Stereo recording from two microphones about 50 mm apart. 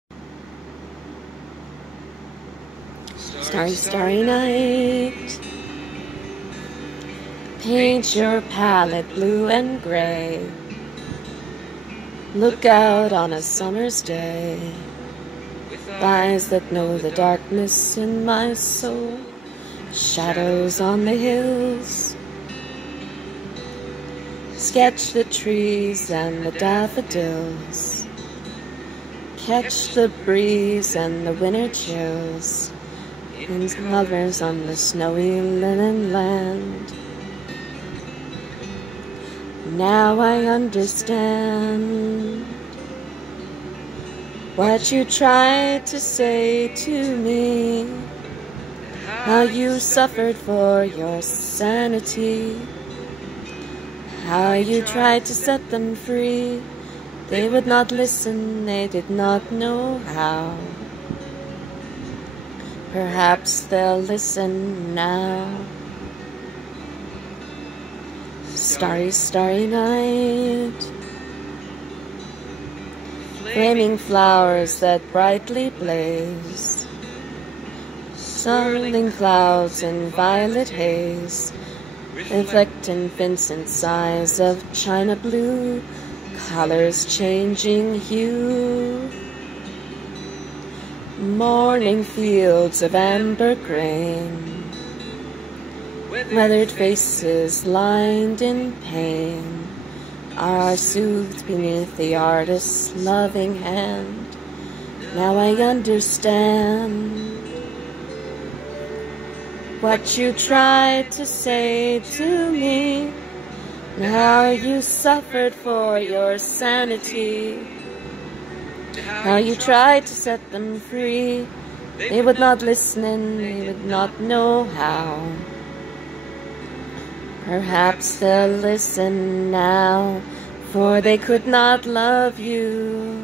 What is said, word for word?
Starry, starry night. Paint your palette blue and gray. Look out on a summer's day. With eyes that know the darkness in my soul. Shadows on the hills. Sketch the trees and the daffodils. Catch the breeze and the winter chills. In lovers on the snowy linen land. Now I understand what you tried to say to me, how you suffered for your sanity, how you tried to set them free. They would not listen, they did not know how. Perhaps they'll listen now. Starry, starry night. Flaming flowers that brightly blaze. Swirling clouds in violet haze. Reflect in Vincent's eyes of china blue. Colors changing hue. Morning fields of amber grain. Weathered faces lined in pain are soothed beneath the artist's loving hand. Now I understand what you tried to say to me, and how you suffered for your sanity, how you tried to set them free. They would not listen and they would not know how. Perhaps they'll listen now, for they could not love you.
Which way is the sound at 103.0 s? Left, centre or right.
Left.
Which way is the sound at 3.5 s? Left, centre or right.
Centre.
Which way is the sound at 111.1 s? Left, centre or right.
Left.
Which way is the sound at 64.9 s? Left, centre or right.
Left.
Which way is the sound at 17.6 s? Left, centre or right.
Left.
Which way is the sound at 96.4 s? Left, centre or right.
Left.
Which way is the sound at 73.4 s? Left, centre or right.
Centre.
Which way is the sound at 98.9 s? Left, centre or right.
Centre.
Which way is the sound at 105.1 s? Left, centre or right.
Left.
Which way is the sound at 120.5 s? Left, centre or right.
Left.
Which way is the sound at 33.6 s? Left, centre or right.
Centre.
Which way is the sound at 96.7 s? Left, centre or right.
Centre.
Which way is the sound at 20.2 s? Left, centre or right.
Centre.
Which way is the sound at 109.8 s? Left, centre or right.
Left.